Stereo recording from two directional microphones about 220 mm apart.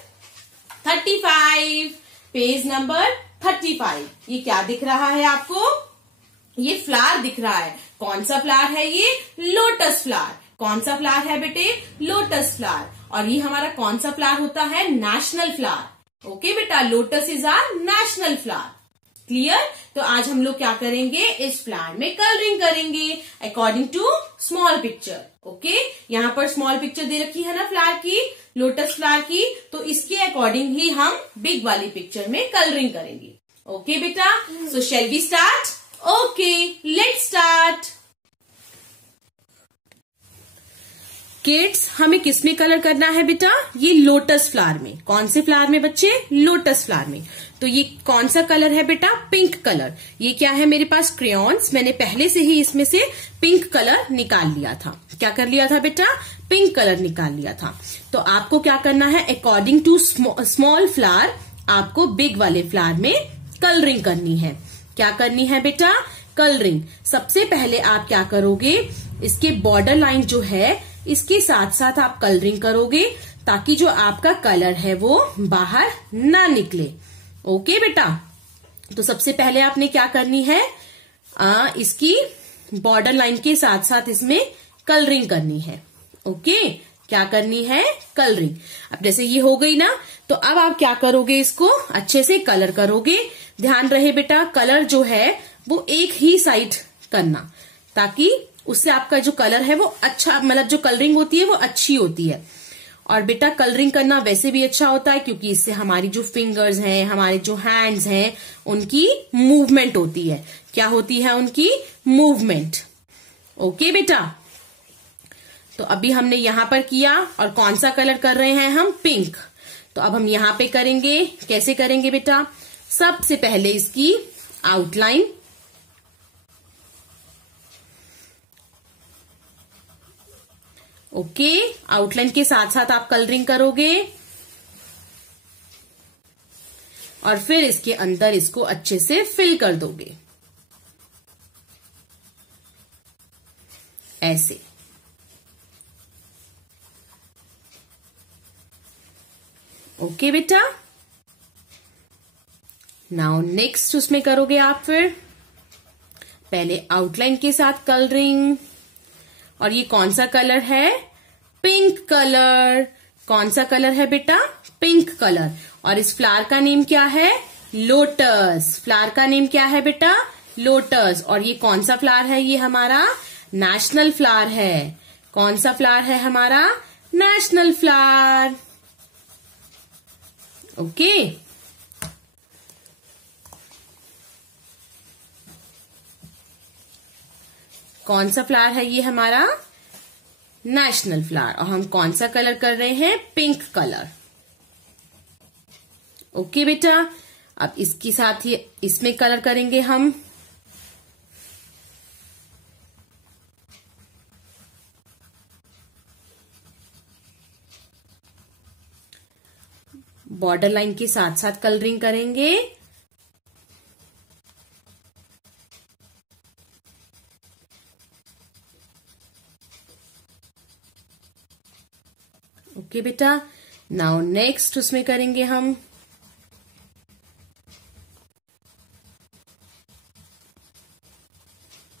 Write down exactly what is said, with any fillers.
Thirty five, page number thirty five. ये क्या दिख रहा है आपको? ये फ्लावर दिख रहा है। कौन सा फ्लावर है ये? Lotus flower. कौन सा फ्लावर है बेटे? Lotus flower. और ये हमारा कौन सा फ्लावर होता है? National flower. ओके बेटा, lotus is our national flower. Clear? तो आज हम लोग क्या करेंगे? इस फ्लावर में कलरिंग करेंगे according to small picture. Okay, यहाँ पर स्मॉल पिक्चर दे रखी है ना फ्लावर की, लोटस फ्लावर की, तो इसके अकॉर्डिंग ही हम बिग वाली पिक्चर में कलरिंग करेंगे। ओके बेटा, सो shall we start? Okay, let's start. Kids, हमें किस में कलर करना है बेटा? ये लोटस फ्लावर में। कौन से फ्लावर में बच्चे? लोटस फ्लावर में। तो ये कौन सा कलर है बेटा? Pink colour. ये क्या है मेरे पास? क्रेयॉन्स। मैंने पहले से ही इसमें से पिंक कलर निकाल लिया था। क्या कर लिया था बेटा? पिंक कलर निकाल लिया था। तो आपको क्या करना है? अकॉर्डिंग टू स्मॉल फ्लावर आपको बिग वाले फ्लावर में कलरिंग करनी है। क्या करनी है बेटा? कलरिंग। सबसे पहले आप क्या करोगे? इसके बॉर्डर लाइन जो है इसके साथ साथ आप कलरिंग करोगे ताकि जो आपका कलर है वो बाहर ना निकले। ओके बेटा, तो सबसे पहले आपने क्या करनी है? आ, इसकी बॉर्डर लाइन के साथ साथ इसमें कलरिंग करनी है। ओके, क्या करनी है? कलरिंग। अब जैसे ये हो गई ना, तो अब आप क्या करोगे? इसको अच्छे से कलर करोगे। ध्यान रहे बेटा, कलर जो है वो एक ही साइड करना ताकि उससे आपका जो कलर है वो अच्छा, मतलब जो कलरिंग होती है वो अच्छी होती है। और बेटा कलरिंग करना वैसे भी अच्छा होता है क्योंकि इससे हमारी जो फिंगर्स हैं, हमारे जो हैंड्स हैं, उनकी मूवमेंट होती है। क्या होती है? उनकी मूवमेंट। ओके बेटा, तो अभी हमने यहां पर किया और कौन सा कलर कर रहे हैं हम? पिंक। तो अब हम यहां पे करेंगे। कैसे करेंगे बेटा? सबसे पहले इसकी आउटलाइन, ओके, आउटलाइन के साथ साथ आप कलरिंग करोगे और फिर इसके अंदर इसको अच्छे से फिल कर दोगे ऐसे। ओके बेटा, नाउ नेक्स्ट उसमें करोगे आप फिर पहले आउटलाइन के साथ कलरिंग। और ये कौन सा कलर है? Pink colour. कौन सा कलर है बेटा? Pink colour. और इस फ्लावर का नेम क्या है? लोटस। फ्लावर का नेम क्या है बेटा? लोटस। और ये कौन सा फ्लावर है? ये हमारा नेशनल फ्लावर है। कौन सा फ्लावर है हमारा? National flower. ओके, कौन सा फ्लावर है? ये हमारा नेशनल फ्लावर। और हम कौन सा कलर कर रहे हैं? Pink colour. ओके बेटा, अब इसके साथ ही इसमें कलर करेंगे हम। बॉर्डर लाइन के साथ साथ कलरिंग करेंगे। ओके okay, बेटा, नाउ नेक्स्ट उसमें करेंगे हम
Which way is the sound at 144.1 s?
50° right (ahead or behind).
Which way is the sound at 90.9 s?
30° right (ahead or behind).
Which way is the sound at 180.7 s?
50° right (ahead or behind).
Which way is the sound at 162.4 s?
50° right (ahead or behind).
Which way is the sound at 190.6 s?
50° right (ahead or behind).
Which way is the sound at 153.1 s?
50° right (ahead or behind).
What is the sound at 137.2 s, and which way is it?
A woman's voice, 50° right (ahead or behind).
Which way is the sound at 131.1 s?
50° right (ahead or behind).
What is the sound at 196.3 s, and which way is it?
Speech, 50° right (ahead or behind).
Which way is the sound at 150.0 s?
50° right (ahead or behind).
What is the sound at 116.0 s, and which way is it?
A woman's voice, 50° right (ahead or behind).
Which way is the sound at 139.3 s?
50° right (ahead or behind).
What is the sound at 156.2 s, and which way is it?
A woman's voice, 50° right (ahead or behind).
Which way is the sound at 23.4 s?
Centre (ahead or behind).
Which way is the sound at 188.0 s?
55° right (ahead or behind).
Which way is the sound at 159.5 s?
50° right (ahead or behind).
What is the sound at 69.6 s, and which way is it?
A woman's voice, 50° right (ahead or behind).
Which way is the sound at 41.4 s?
50° right (ahead or behind).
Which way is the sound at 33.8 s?
5° right (ahead or behind).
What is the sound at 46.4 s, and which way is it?
A woman's voice, 50° right (ahead or behind).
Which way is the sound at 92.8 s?
50° right (ahead or behind).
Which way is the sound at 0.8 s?
Centre (ahead or behind).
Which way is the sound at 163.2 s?
50° right (ahead or behind).